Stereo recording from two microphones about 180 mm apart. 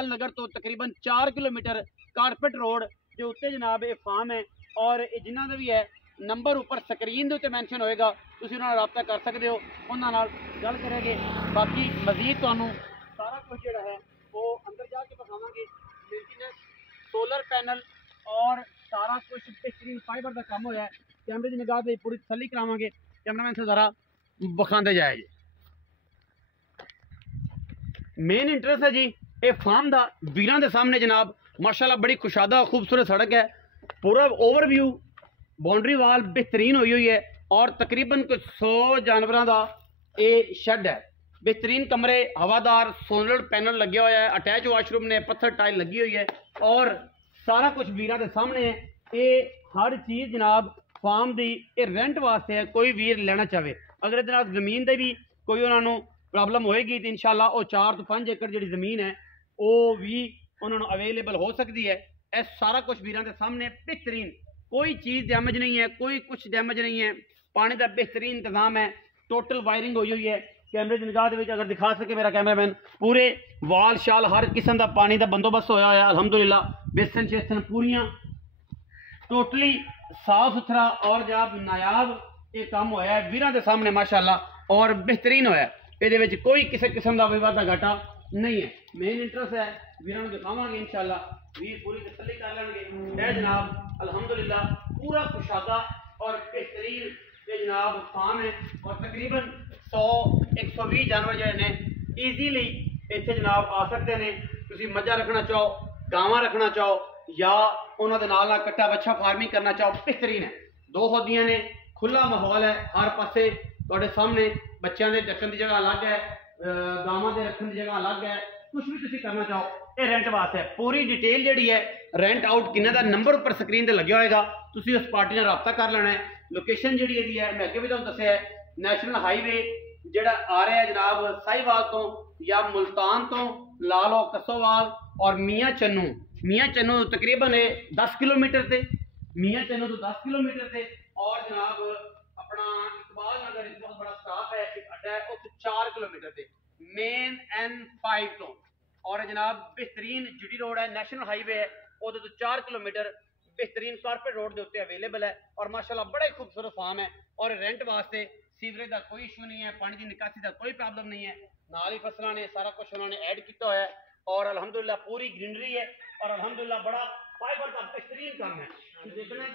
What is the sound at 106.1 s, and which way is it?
A man's voice, centre (ahead or behind).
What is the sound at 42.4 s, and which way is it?
Speech, 45° left (ahead or behind).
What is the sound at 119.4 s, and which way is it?
A man's voice, 5° left (ahead or behind).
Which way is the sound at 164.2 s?
10° right (ahead or behind).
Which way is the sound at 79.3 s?
35° right (ahead or behind).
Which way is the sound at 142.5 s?
55° left (ahead or behind).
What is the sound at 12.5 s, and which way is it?
Music, 55° left (ahead or behind).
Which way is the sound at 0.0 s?
20° left (ahead or behind).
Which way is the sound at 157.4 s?
45° left (ahead or behind).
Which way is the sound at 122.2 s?
45° left (ahead or behind).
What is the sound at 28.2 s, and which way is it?
A man's voice, 65° left (ahead or behind).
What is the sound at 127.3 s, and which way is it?
A man's voice, 10° left (ahead or behind).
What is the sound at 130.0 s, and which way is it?
A man's voice, 10° right (ahead or behind).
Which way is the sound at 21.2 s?
25° left (ahead or behind).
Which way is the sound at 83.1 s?
50° right (ahead or behind).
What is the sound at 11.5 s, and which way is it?
Speech, 25° left (ahead or behind).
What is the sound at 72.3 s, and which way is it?
A man's voice, 35° right (ahead or behind).